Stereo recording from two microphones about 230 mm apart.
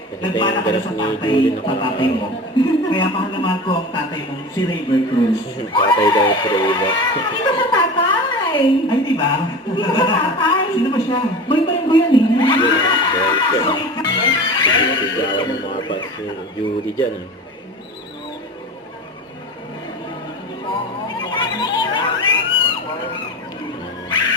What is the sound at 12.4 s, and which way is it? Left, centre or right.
Music, centre.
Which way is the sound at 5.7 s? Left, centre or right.
Centre.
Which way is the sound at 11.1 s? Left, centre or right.
Left.